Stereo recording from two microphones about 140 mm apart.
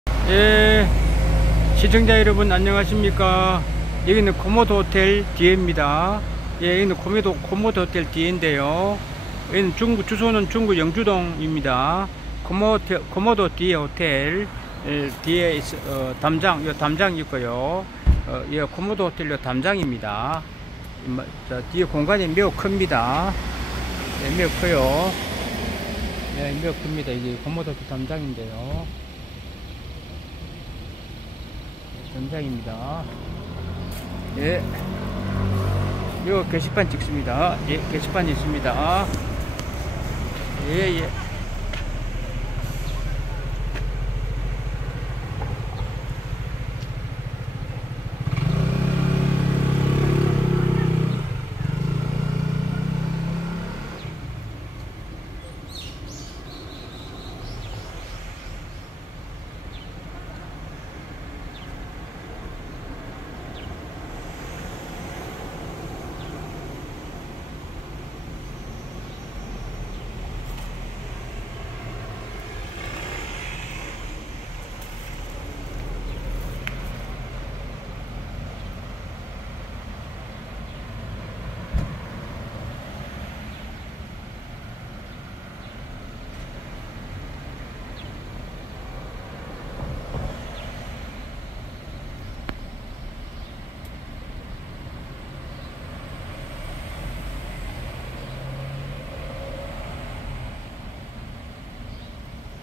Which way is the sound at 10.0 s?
5° left (ahead or behind).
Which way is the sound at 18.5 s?
20° left (ahead or behind).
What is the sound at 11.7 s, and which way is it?
Speech, 10° left (ahead or behind).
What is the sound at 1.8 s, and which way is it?
Speech, 10° left (ahead or behind).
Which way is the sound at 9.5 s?
15° left (ahead or behind).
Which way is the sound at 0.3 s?
10° left (ahead or behind).